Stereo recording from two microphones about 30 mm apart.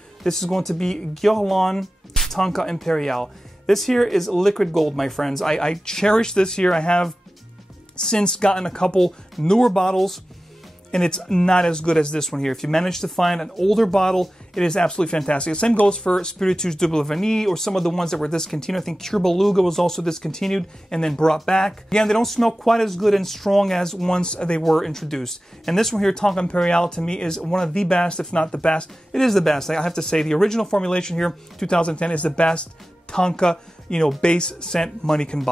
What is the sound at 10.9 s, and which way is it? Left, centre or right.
Speech, left.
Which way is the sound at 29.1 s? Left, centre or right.
Centre.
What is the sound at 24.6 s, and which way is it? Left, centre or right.
Speech, centre.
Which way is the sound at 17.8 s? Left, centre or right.
Centre.